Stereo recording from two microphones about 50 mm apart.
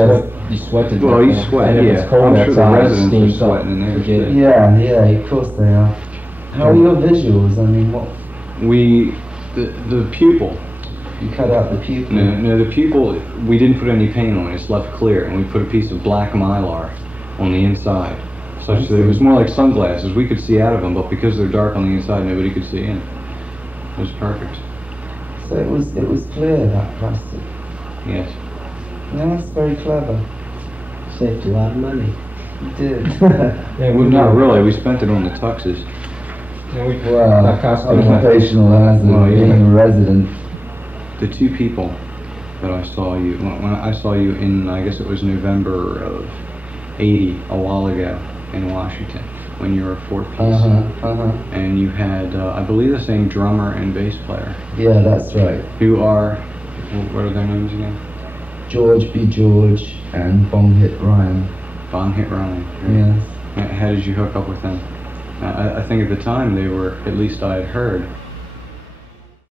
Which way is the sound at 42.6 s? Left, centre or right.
Right.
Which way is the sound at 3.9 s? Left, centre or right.
Right.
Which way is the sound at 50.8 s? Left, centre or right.
Right.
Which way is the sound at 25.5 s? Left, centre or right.
Right.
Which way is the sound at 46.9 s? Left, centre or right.
Right.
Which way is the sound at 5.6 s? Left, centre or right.
Right.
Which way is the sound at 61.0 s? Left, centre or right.
Right.